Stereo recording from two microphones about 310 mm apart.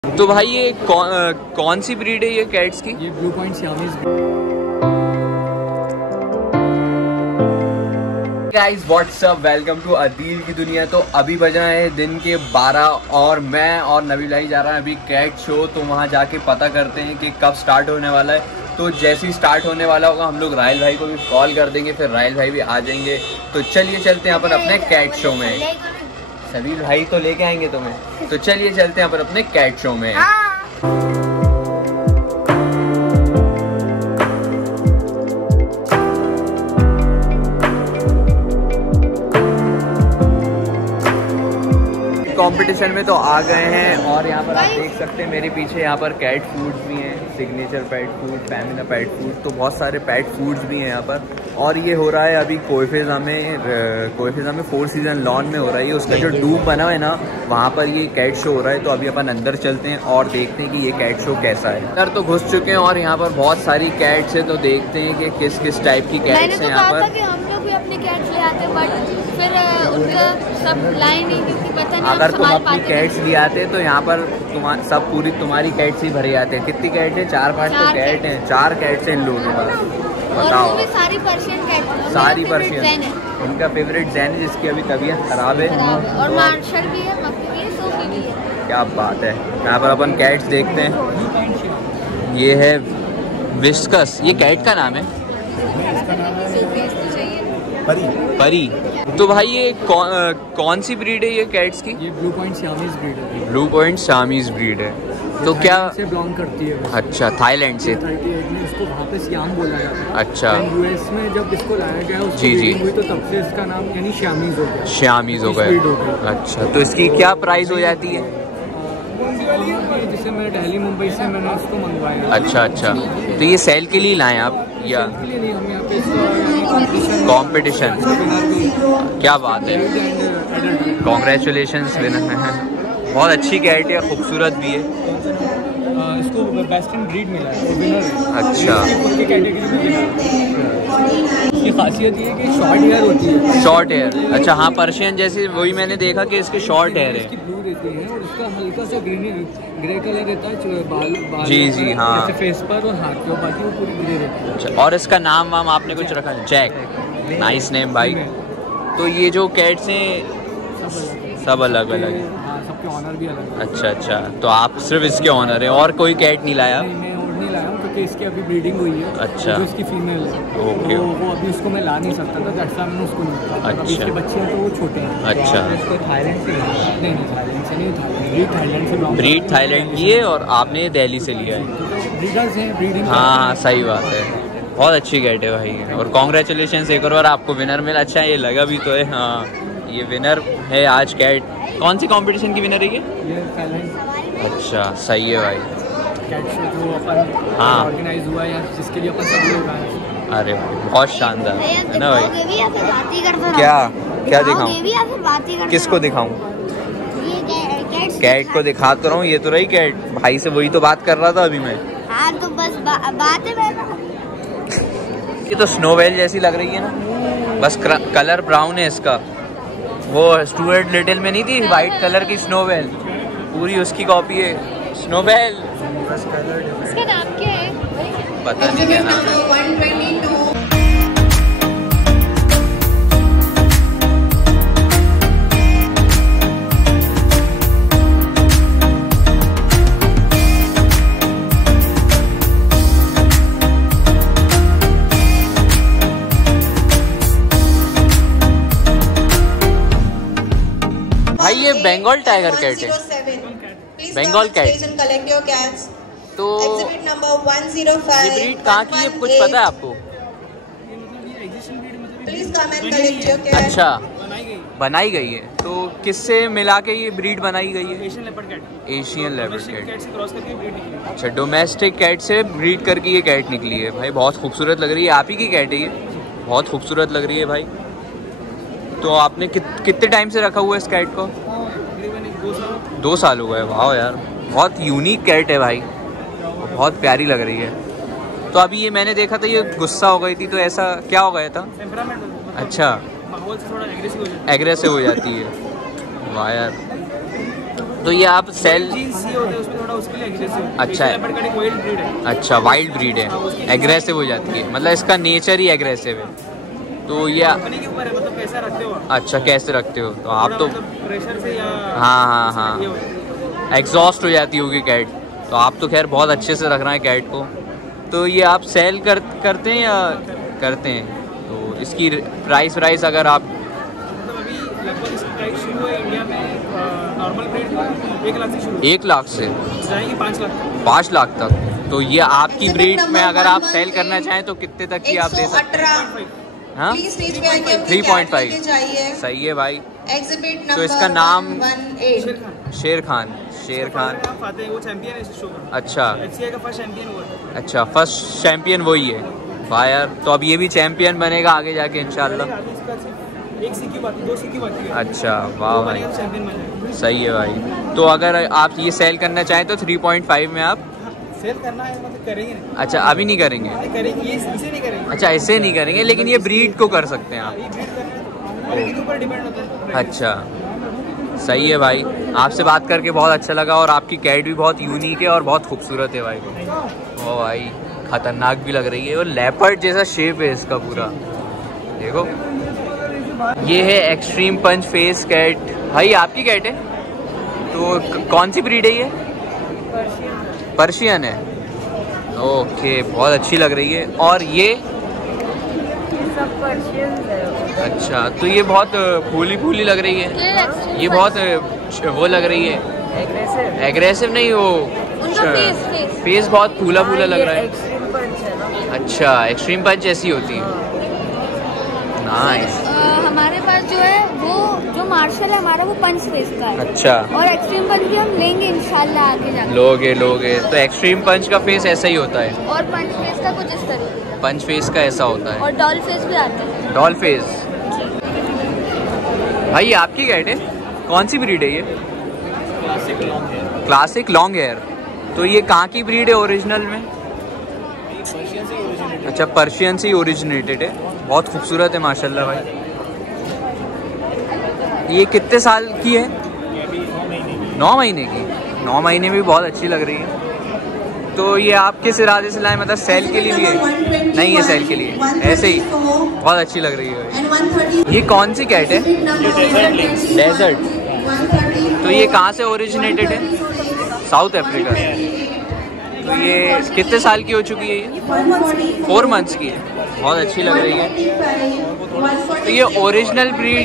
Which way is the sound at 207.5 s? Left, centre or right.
Centre.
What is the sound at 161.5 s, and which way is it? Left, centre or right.
A man's voice, centre.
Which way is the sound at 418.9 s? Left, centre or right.
Left.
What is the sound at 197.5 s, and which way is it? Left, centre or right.
Speech, centre.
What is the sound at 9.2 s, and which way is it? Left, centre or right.
Speech, centre.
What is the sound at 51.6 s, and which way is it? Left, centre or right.
A man's voice, centre.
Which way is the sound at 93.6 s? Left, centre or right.
Centre.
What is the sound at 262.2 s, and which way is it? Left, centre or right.
A woman's voice, left.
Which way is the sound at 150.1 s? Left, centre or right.
Left.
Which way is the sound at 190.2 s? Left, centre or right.
Centre.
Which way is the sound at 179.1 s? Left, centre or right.
Left.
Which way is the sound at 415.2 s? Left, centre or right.
Centre.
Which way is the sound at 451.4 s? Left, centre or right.
Centre.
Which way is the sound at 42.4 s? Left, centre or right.
Centre.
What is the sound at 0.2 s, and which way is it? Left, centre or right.
Speech, centre.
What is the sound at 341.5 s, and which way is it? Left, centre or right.
A woman's voice, left.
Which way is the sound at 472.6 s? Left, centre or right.
Centre.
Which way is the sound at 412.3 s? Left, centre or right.
Centre.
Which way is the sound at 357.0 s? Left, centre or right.
Centre.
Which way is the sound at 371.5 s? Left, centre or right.
Centre.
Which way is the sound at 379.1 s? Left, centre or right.
Centre.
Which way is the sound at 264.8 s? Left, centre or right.
Centre.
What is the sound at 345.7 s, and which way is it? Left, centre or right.
Speech, centre.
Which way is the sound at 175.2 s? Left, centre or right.
Left.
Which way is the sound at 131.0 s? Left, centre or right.
Centre.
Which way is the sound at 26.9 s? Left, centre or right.
Centre.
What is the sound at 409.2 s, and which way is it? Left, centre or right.
Speech, centre.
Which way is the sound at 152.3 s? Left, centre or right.
Left.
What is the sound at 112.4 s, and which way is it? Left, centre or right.
A man's voice, centre.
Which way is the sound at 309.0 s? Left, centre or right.
Centre.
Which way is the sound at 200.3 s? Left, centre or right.
Centre.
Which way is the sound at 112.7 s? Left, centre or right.
Left.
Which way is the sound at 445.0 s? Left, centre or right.
Centre.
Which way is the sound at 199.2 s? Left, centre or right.
Left.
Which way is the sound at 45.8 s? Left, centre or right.
Centre.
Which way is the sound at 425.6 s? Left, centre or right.
Centre.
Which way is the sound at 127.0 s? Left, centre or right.
Centre.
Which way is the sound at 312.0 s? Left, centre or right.
Centre.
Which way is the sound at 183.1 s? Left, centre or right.
Centre.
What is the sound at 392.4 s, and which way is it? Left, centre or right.
Speech, centre.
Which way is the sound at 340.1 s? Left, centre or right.
Left.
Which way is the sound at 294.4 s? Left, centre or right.
Centre.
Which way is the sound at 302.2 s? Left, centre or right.
Centre.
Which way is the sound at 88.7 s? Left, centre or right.
Centre.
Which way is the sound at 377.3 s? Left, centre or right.
Centre.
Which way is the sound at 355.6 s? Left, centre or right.
Centre.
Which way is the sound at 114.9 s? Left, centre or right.
Centre.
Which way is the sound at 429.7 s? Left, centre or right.
Centre.